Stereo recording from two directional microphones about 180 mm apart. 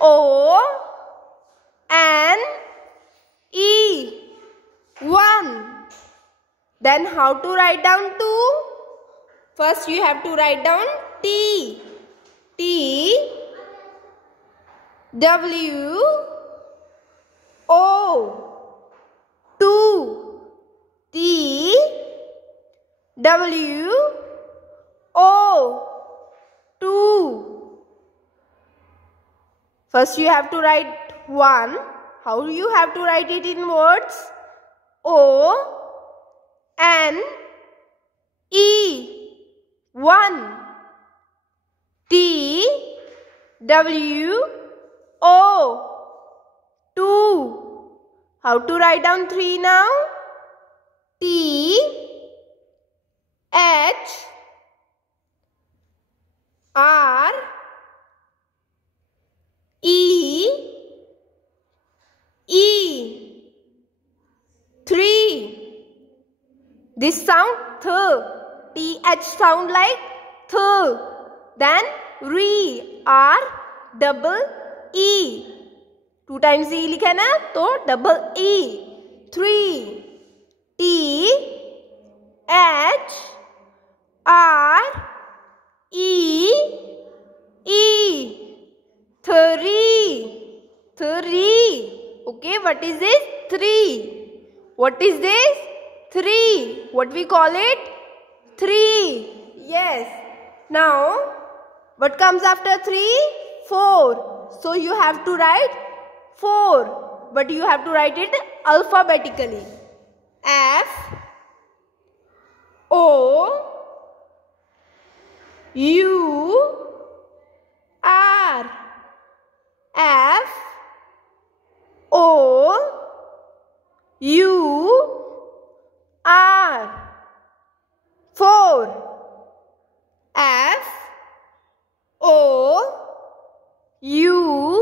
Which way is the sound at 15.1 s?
25° left (ahead or behind).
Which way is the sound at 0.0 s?
10° left (ahead or behind).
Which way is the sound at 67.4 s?
10° left (ahead or behind).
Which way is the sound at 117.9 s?
25° left (ahead or behind).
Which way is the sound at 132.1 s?
45° left (ahead or behind).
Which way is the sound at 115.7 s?
35° left (ahead or behind).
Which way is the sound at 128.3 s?
15° left (ahead or behind).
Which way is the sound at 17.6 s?
25° left (ahead or behind).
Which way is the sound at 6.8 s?
15° left (ahead or behind).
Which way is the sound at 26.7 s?
10° left (ahead or behind).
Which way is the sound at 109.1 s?
30° left (ahead or behind).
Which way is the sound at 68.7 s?
10° left (ahead or behind).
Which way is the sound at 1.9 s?
10° left (ahead or behind).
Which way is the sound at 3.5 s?
10° left (ahead or behind).